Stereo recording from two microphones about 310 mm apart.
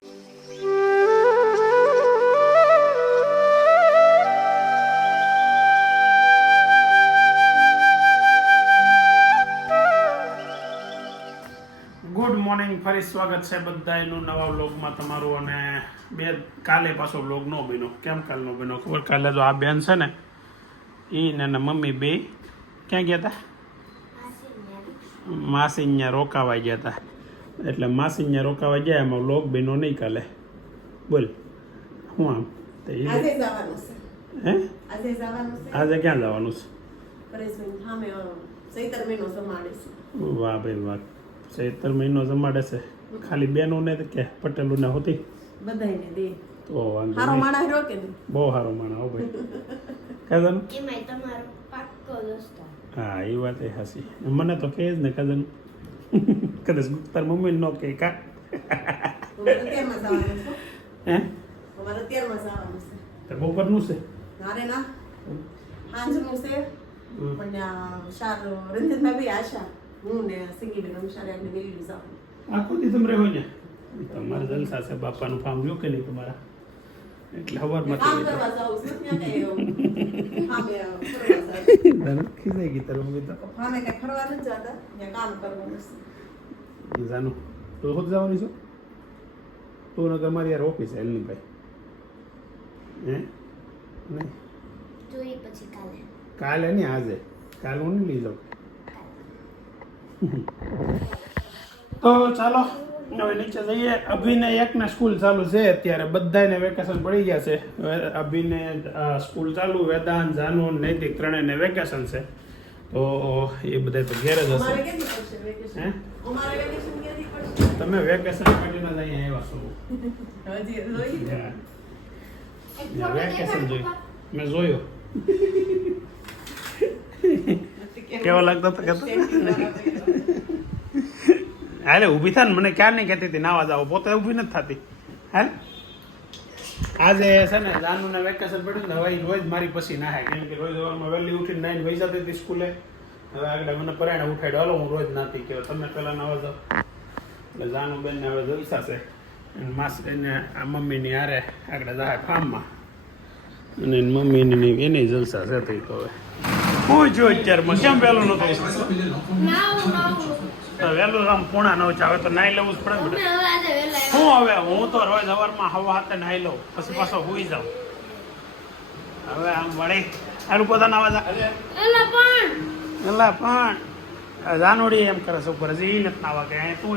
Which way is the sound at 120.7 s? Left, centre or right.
Centre.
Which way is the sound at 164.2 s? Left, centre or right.
Centre.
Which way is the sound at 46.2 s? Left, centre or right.
Centre.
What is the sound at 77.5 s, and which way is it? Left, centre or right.
A woman's voice, centre.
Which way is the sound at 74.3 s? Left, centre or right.
Centre.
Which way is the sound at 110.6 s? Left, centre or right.
Centre.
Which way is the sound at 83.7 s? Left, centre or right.
Centre.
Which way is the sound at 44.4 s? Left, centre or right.
Centre.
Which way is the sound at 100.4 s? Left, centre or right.
Right.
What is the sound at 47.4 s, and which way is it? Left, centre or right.
A woman's voice, centre.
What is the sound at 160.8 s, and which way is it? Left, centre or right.
A man's voice, centre.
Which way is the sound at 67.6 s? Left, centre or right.
Centre.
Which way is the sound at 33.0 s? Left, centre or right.
Centre.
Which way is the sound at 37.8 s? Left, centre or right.
Centre.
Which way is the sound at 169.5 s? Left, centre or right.
Centre.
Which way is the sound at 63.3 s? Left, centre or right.
Centre.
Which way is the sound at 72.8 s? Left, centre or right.
Centre.